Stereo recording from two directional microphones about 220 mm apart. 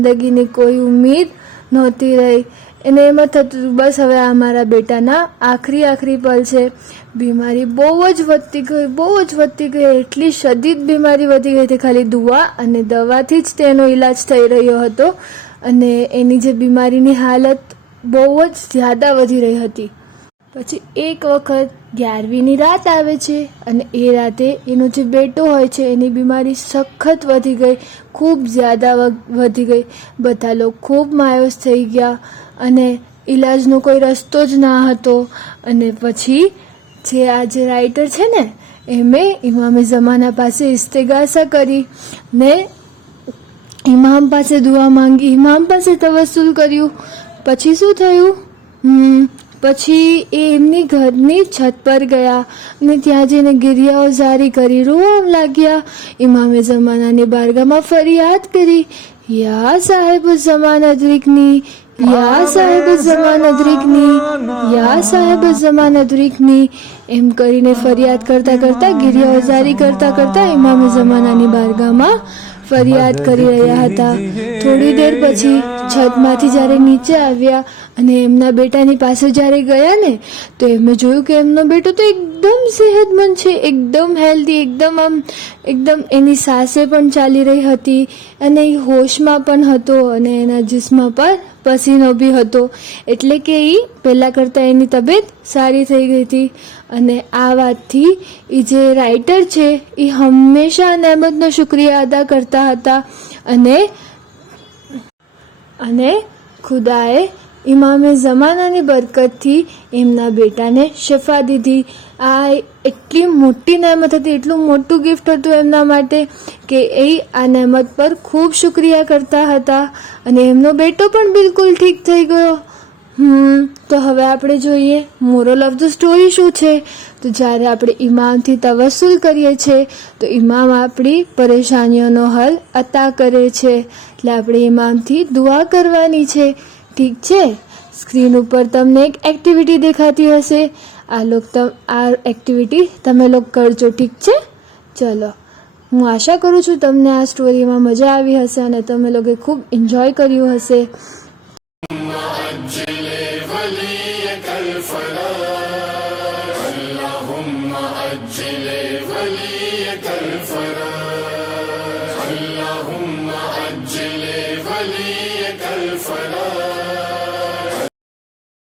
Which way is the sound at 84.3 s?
40° right (ahead or behind).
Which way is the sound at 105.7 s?
30° right (ahead or behind).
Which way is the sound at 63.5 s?
Centre (ahead or behind).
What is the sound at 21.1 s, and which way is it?
A woman's voice, 25° right (ahead or behind).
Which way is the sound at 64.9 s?
35° right (ahead or behind).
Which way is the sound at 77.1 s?
35° right (ahead or behind).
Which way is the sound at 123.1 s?
20° right (ahead or behind).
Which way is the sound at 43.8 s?
40° right (ahead or behind).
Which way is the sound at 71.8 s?
40° right (ahead or behind).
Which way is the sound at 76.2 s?
Centre (ahead or behind).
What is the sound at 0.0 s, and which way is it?
A woman's voice, 35° right (ahead or behind).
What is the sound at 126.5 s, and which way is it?
Speech, 35° right (ahead or behind).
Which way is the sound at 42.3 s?
45° right (ahead or behind).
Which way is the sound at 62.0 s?
Centre (ahead or behind).